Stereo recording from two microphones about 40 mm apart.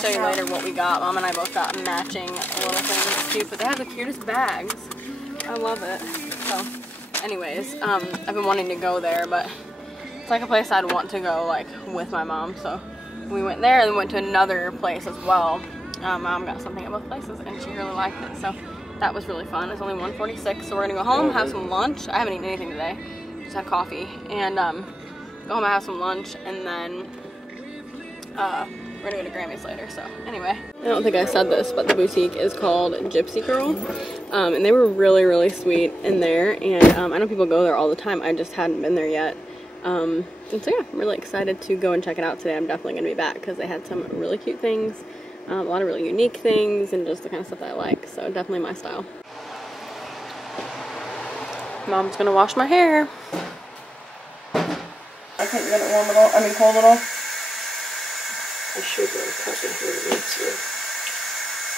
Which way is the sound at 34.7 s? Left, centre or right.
Centre.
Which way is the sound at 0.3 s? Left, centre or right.
Left.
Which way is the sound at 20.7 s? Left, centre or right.
Centre.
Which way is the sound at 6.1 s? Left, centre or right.
Left.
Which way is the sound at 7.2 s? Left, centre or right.
Centre.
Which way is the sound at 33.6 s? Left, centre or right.
Left.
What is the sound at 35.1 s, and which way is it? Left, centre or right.
Speech, centre.